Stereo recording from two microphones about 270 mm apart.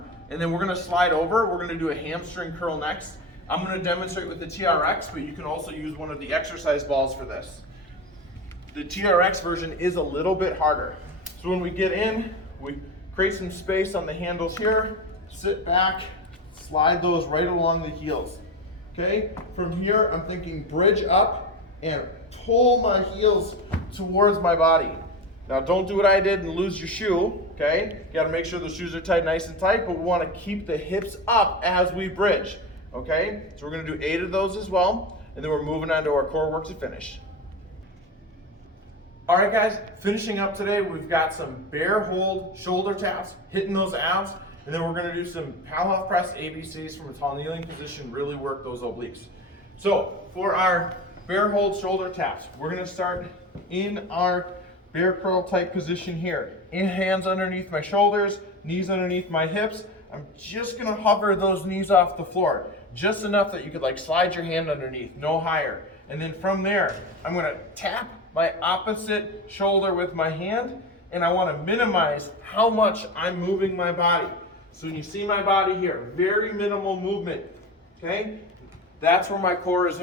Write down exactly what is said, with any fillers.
and then we're gonna slide over. We're gonna do a hamstring curl next. I'm gonna demonstrate with the T R X, but you can also use one of the exercise balls for this. The T R X version is a little bit harder. So when we get in, we create some space on the handles here, sit back, slide those right along the heels. Okay, from here, I'm thinking bridge up and pull my heels towards my body. Now don't do what I did and lose your shoe, okay? You gotta make sure the shoes are tight, nice and tight, but we wanna keep the hips up as we bridge, okay? So we're gonna do eight of those as well, and then we're moving on to our core work to finish. All right guys, finishing up today, we've got some bear hold shoulder taps, hitting those abs, and then we're gonna do some Pallof press A B Cs from a tall kneeling position, really work those obliques. So for our bear hold shoulder taps, we're gonna start in our bear curl type position here. In hands underneath my shoulders, knees underneath my hips. I'm just gonna hover those knees off the floor, just enough that you could like slide your hand underneath, no higher. And then from there, I'm gonna tap my opposite shoulder with my hand, and I wanna minimize how much I'm moving my body. So when you see my body here, very minimal movement, okay? That's where my core is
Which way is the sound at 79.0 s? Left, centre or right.
Centre.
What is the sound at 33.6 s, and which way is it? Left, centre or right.
A man's voice, centre.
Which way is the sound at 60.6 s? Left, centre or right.
Centre.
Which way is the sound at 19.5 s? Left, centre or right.
Left.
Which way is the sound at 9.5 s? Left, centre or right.
Centre.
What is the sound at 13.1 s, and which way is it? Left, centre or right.
A man's voice, centre.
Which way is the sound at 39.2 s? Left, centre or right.
Centre.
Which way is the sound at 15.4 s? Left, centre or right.
Left.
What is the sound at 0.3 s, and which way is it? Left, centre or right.
A man's voice, centre.